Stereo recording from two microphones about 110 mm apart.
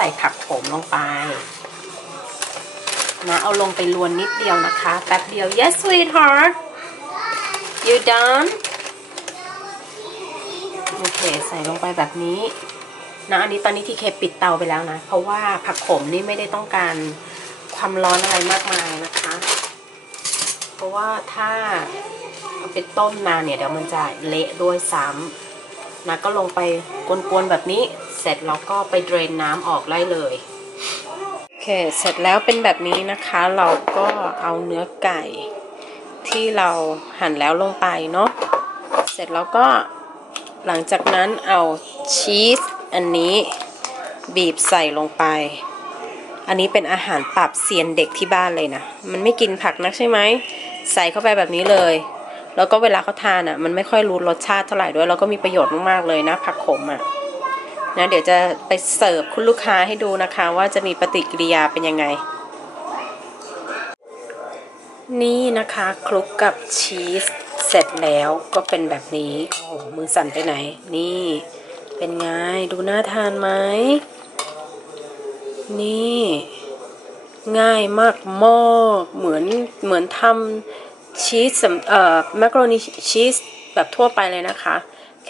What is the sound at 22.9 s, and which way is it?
Speech, centre (ahead or behind).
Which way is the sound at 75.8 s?
Centre (ahead or behind).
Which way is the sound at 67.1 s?
25° left (ahead or behind).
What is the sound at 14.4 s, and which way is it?
A woman's voice, 5° left (ahead or behind).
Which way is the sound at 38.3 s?
20° left (ahead or behind).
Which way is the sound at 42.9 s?
Centre (ahead or behind).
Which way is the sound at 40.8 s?
Centre (ahead or behind).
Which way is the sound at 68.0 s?
Centre (ahead or behind).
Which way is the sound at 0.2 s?
Centre (ahead or behind).